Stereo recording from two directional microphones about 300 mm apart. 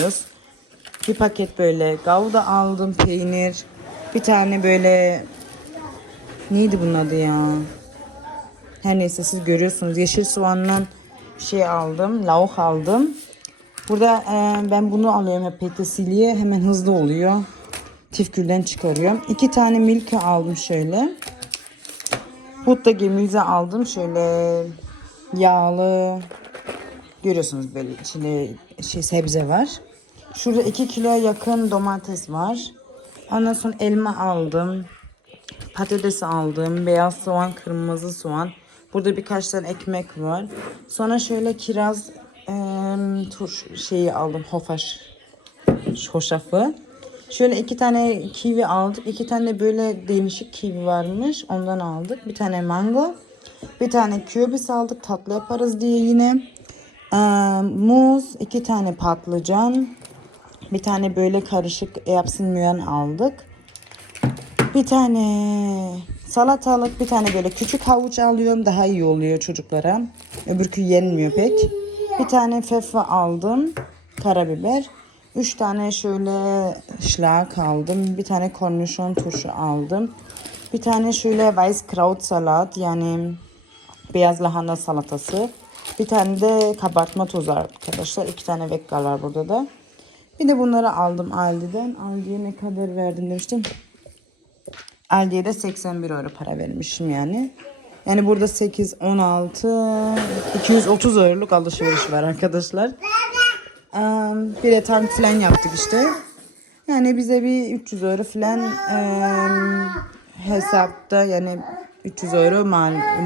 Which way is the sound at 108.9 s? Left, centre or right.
Centre.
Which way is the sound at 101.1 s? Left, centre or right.
Right.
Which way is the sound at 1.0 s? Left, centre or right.
Centre.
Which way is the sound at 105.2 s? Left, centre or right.
Right.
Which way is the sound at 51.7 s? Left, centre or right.
Centre.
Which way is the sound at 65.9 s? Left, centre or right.
Centre.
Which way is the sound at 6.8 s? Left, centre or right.
Right.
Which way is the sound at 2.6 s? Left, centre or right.
Right.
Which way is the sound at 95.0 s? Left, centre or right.
Right.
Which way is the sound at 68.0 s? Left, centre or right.
Right.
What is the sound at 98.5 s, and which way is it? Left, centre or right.
Speech, centre.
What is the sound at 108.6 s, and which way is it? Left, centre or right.
Speech, right.